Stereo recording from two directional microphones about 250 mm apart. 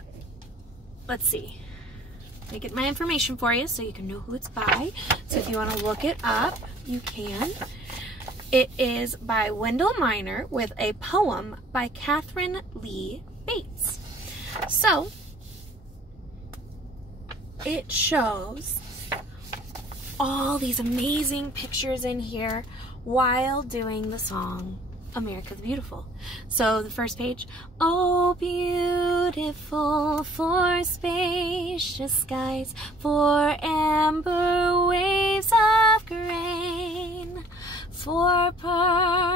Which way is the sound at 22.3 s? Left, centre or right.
Left.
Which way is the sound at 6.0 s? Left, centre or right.
Centre.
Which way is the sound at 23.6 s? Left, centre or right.
Left.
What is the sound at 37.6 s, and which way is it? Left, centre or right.
Female singing, centre.